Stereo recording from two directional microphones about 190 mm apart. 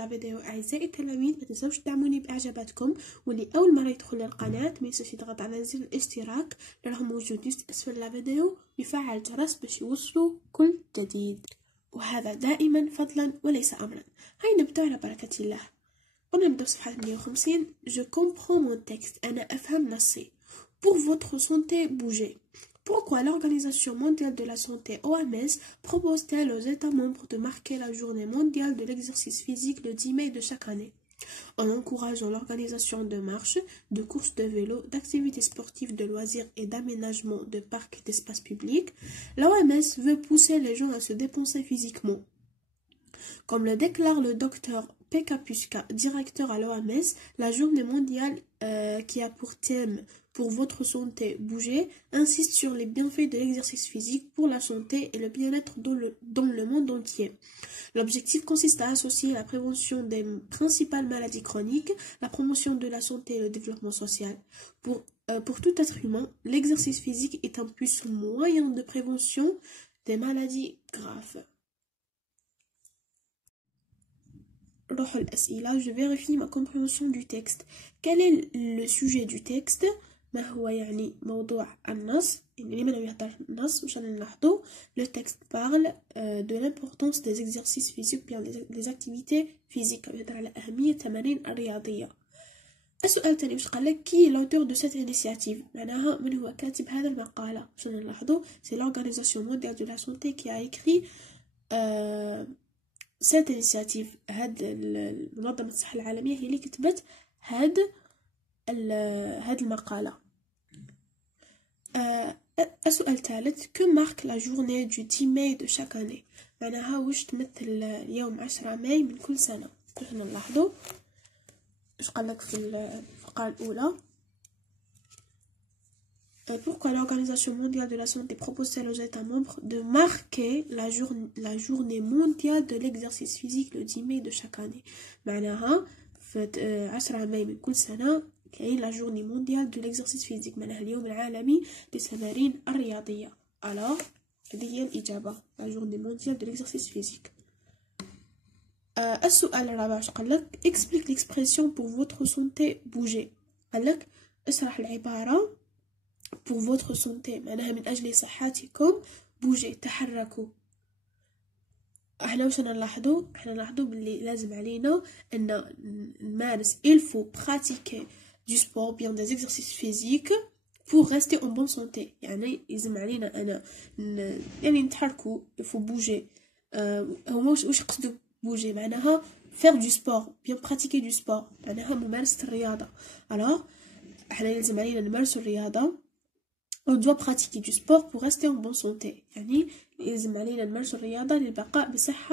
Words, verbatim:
فيديو اعزائي التلاميذ، ما تنسوش تدعموني باعجاباتكم، واللي اول مره يدخل للقناه ما ينساش يضغط على زر الاشتراك اللي راه موجود جوست اسفل الفيديو، ويفعل الجرس باش يوصلوا كل جديد، وهذا دائما فضلا وليس امرا. هيا نبدأ على بركه الله. قلنا نبدأ صفحه مية وخمسين. Je comprends mon texte. انا افهم نصي. Pour votre santé, bougez. Pourquoi l'Organisation mondiale de la santé O M S propose-t-elle aux États membres de marquer la journée mondiale de l'exercice physique le dix mai de chaque année, en encourageant l'organisation de marches, de courses de vélo, d'activités sportives, de loisirs et d'aménagement de parcs et d'espaces publics? L'O M S veut pousser les gens à se dépenser physiquement. Comme le déclare le docteur Pekka Puska, directeur à l'O M S, la journée mondiale euh, qui a pour thème « Pour votre santé, bougez » insiste sur les bienfaits de l'exercice physique pour la santé et le bien-être dans le, dans le monde entier. L'objectif consiste à associer la prévention des principales maladies chroniques, la promotion de la santé et le développement social. Pour, euh, pour tout être humain, l'exercice physique est un puissant moyen de prévention des maladies graves. Je vérifie ma compréhension du texte. Quel est le sujet du texte? ما هو يعني موضوع النص؟ يعني لماذا يهضر النص؟ واش رانا نلاحظوا؟ Le texte parle euh, de l'importance des exercices physiques, bien des activités physiques. يهضر على أهمية التمارين الرياضية. السؤال الثاني واش قال لك؟ كي l'auteur de cette initiative؟ معناها من هو كاتب هذا المقالة؟ واش رانا نلاحظوا؟ C'est l'Organisation mondiale de la santé qui a écrit euh, cette initiative. هاد منظمة الصحة العالمية هي اللي كتبت هاد هاد المقالة. آه السؤال الثالث que marque la journée du dix mai de chaque année؟ معناها واش تمثل يوم عشرة ماي من كل سنة؟ نحن نلاحظوا اش قال لك في الفقرة الأولى. Pourquoi l'Organisation mondiale de la santé propose-t-elle aux États membres de marquer la, jour la journée mondiale de l'exercice physique le dix mai de chaque année؟ معناها في عشرة ماي من كل سنة كاين لا جورني مونديال دو ليكزرسيس فيزيك، معناها اليوم العالمي للتمارين الرياضيه. الوغ هذه هي الاجابه، لا جورني مونديال دو ليكزرسيس فيزيك. آه السؤال الرابع واش قال لك؟ اكسبليك ليكسبرسيون بور فوتر سونتي بوجي. قال لك اشرح العباره بور فوتر سونتي معناها من اجل صحتكم، بوجي تحركوا. احنا واش نلاحظوا؟ احنا نلاحظوا باللي لازم علينا ان نمارس il faut pratiquer du sport, bien des exercices physiques pour rester en bonne santé. يعني لازم علينا انا يعني نتحركوا، il faut bouger. هما واش قصدوا bouger؟ معناها faire du sport, bien pratiquer du sport معناها ممارسة الرياضة. alors احنا لازم علينا نمارسوا الرياضة. on doit pratiquer du sport pour rester en bonne santé، يعني لازم علينا نمارسوا الرياضة للبقاء بصحة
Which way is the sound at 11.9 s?
35° right (ahead or behind).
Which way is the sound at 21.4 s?
45° right (ahead or behind).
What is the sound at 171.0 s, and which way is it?
Speech, 40° right (ahead or behind).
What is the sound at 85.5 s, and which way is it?
Speech, 40° right (ahead or behind).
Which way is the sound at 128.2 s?
45° right (ahead or behind).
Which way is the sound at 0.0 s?
40° right (ahead or behind).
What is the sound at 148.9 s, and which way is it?
Speech, 30° right (ahead or behind).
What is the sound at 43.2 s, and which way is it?
Speech, 45° right (ahead or behind).